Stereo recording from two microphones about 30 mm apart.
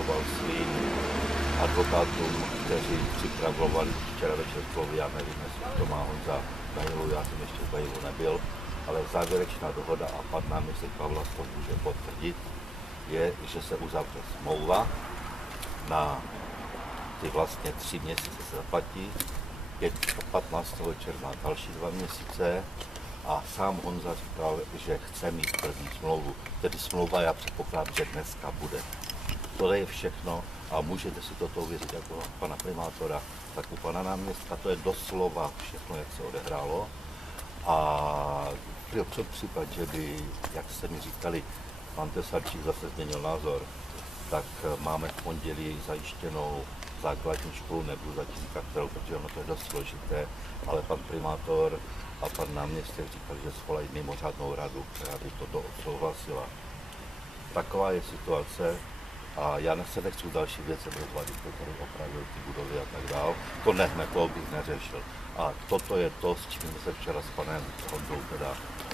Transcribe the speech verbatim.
niin advokátum, kteří připravovali včera večer slovy, já nevím, jestli to má Honza Kahilu, já jsem ještě v Kahilu nebyl, ale závěrečná dohoda a pan náměstek Pavlas to může potvrdit, je, že se uzavře smlouva na ty vlastně tři měsíce se zaplatí, patnáctého června další dva měsíce a sám Honza říkal, že chce mít první smlouvu. Tedy smlouva, já předpokládám, že dneska bude. To je všechno a můžete si toto uvěřit jako pana primátora, tak u pana náměstka, to je doslova všechno, jak se odehrálo. A v případě, že by, jak jste mi říkali, pan Tesarčík zase změnil názor, tak máme v pondělí zajištěnou základní školu, nebudu zatím katedru, protože ono to je dost složité, ale pan primátor a pan náměstek říkali, že svolají mimořádnou radu, která by toto odsouhlasila. Taková je situace a já se nechci další věci rozvadit, které opravili ty budovy a tak dál. To nechme, to bych neřešil. A toto je to, s čím jsme se včera s panem Honzou teda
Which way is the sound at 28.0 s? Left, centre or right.
Centre.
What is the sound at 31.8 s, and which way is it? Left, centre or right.
Speech, centre.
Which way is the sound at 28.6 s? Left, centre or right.
Centre.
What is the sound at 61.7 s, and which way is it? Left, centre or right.
Speech, centre.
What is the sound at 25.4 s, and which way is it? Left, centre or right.
Speech, centre.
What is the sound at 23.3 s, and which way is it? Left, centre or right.
Speech, centre.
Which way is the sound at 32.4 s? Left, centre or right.
Centre.